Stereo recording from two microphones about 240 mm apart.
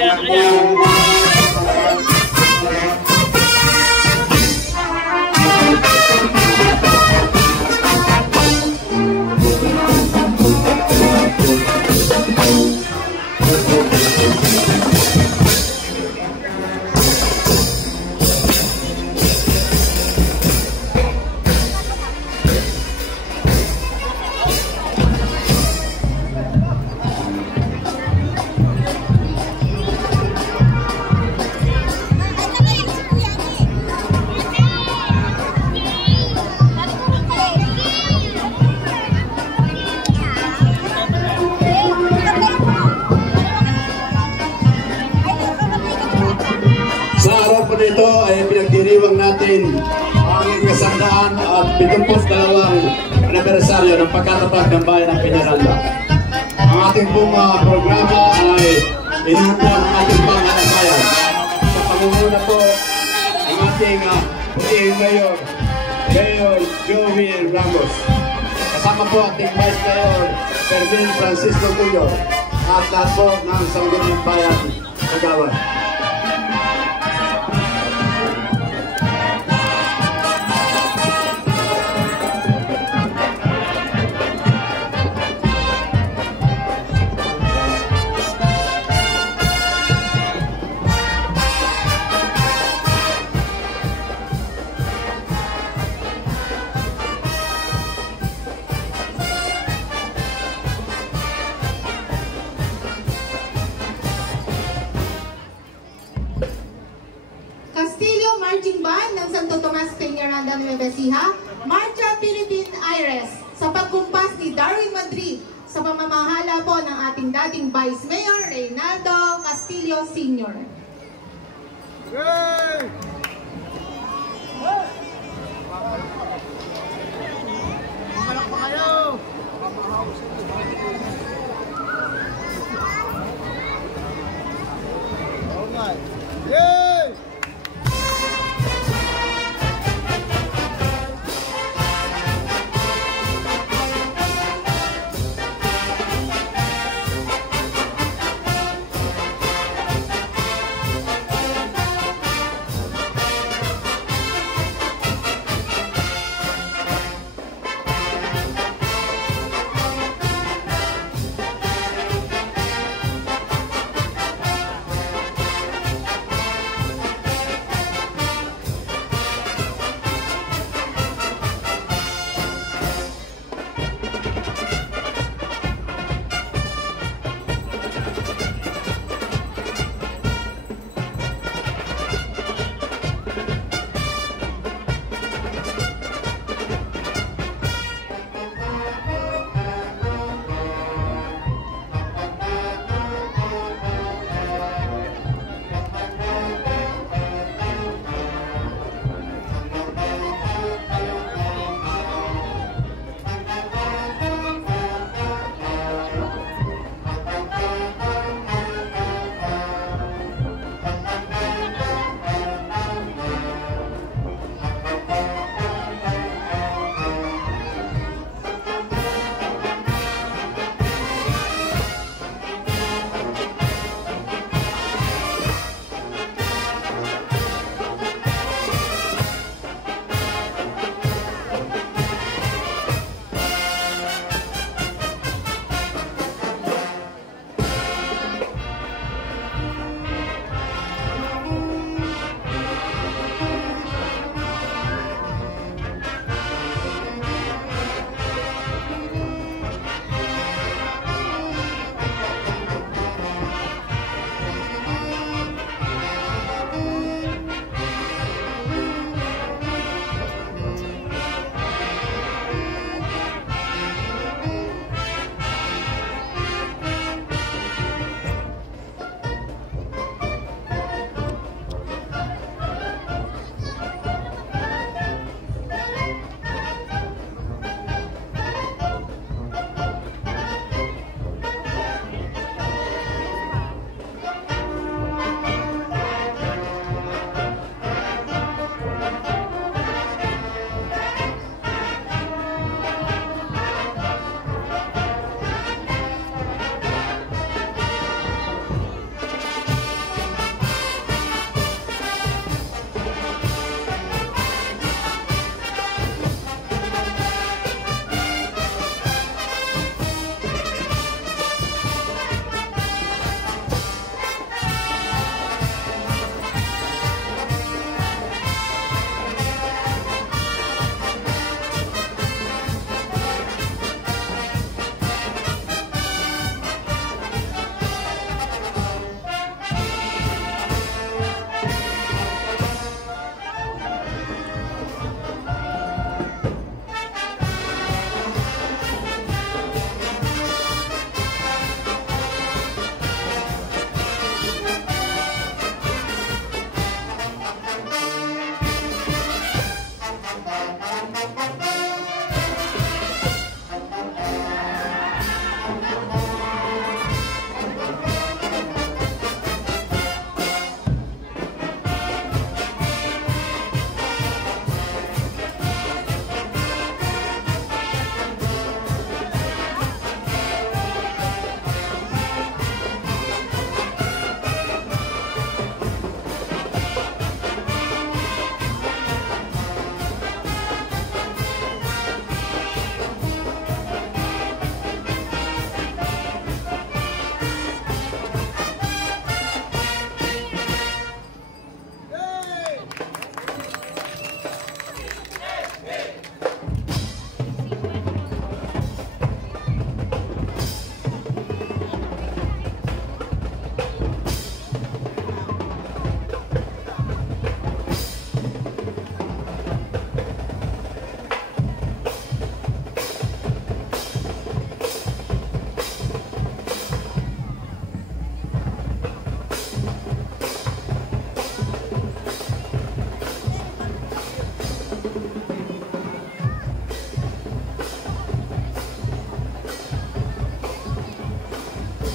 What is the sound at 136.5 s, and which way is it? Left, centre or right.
Run, centre.